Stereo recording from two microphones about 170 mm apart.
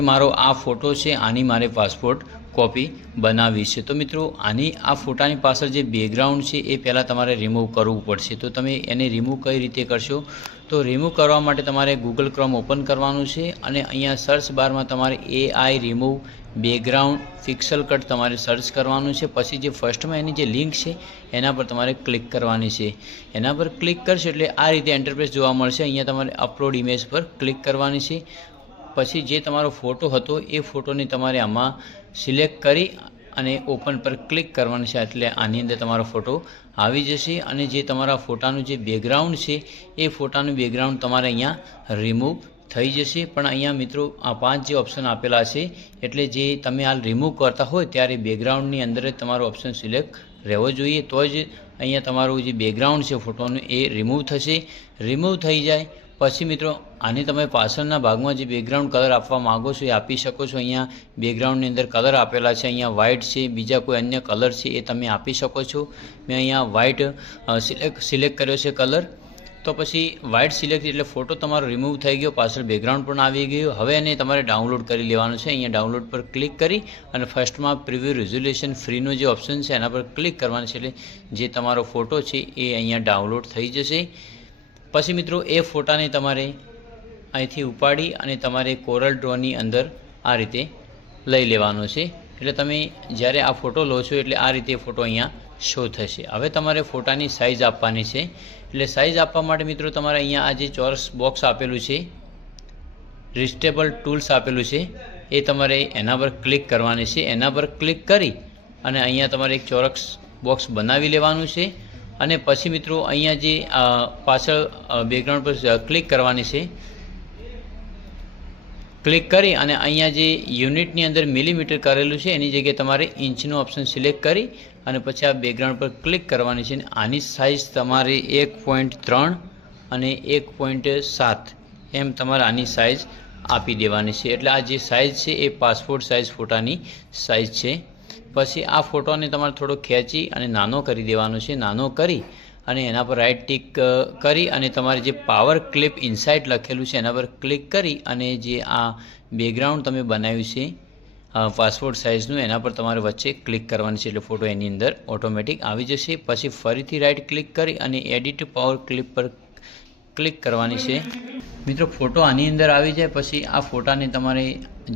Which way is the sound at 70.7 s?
40° left (ahead or behind).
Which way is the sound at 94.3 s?
35° left (ahead or behind).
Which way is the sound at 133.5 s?
35° left (ahead or behind).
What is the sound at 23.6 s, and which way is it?
A man's voice, 40° left (ahead or behind).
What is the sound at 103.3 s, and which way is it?
Speech, 40° left (ahead or behind).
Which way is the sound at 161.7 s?
55° left (ahead or behind).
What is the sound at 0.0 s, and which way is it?
A man's voice, 40° left (ahead or behind).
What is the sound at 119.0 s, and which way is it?
Speech, 40° left (ahead or behind).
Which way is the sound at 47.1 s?
40° left (ahead or behind).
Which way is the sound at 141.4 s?
35° left (ahead or behind).